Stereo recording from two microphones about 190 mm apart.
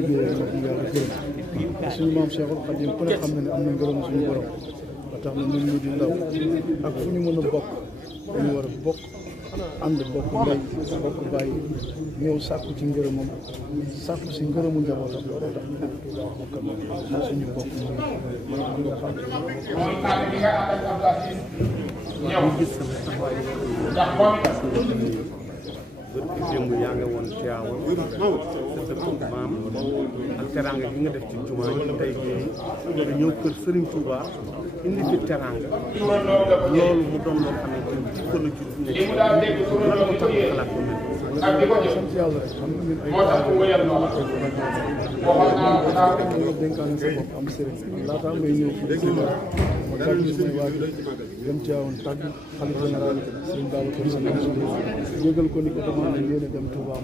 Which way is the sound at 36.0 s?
Centre (ahead or behind).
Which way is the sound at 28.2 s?
50° right (ahead or behind).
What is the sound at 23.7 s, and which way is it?
A man's voice, centre (ahead or behind).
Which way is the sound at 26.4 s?
10° left (ahead or behind).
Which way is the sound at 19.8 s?
Centre (ahead or behind).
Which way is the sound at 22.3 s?
Centre (ahead or behind).